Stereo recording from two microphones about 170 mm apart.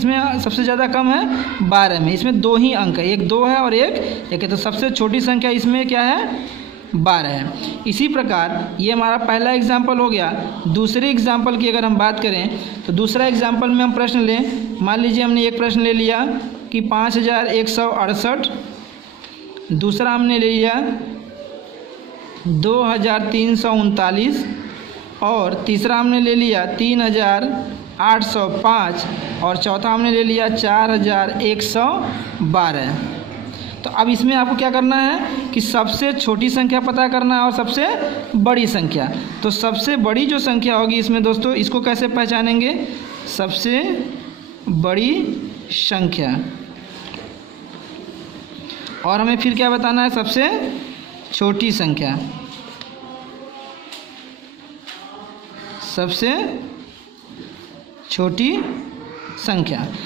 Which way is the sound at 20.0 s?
35° right (ahead or behind).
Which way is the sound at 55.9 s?
45° right (ahead or behind).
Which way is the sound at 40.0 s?
40° right (ahead or behind).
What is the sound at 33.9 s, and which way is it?
A man's voice, 30° right (ahead or behind).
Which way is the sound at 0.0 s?
35° right (ahead or behind).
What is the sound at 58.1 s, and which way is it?
A man's voice, 45° right (ahead or behind).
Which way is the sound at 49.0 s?
45° right (ahead or behind).